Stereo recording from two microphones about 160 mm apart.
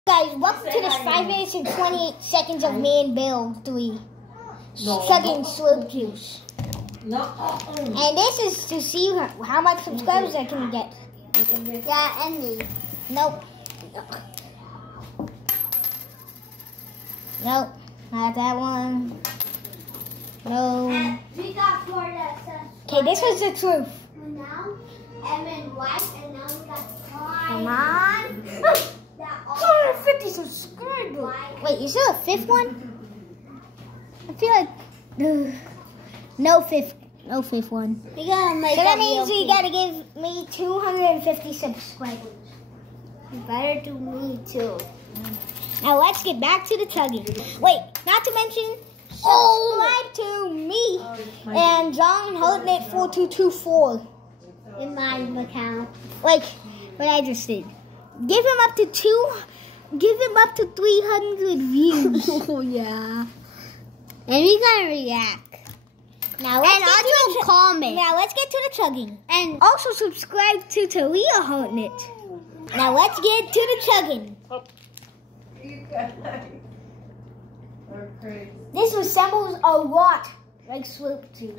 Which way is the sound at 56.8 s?
35° right (ahead or behind).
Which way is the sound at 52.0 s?
30° right (ahead or behind).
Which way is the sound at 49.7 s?
25° right (ahead or behind).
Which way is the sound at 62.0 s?
30° right (ahead or behind).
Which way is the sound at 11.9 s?
25° right (ahead or behind).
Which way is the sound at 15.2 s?
35° left (ahead or behind).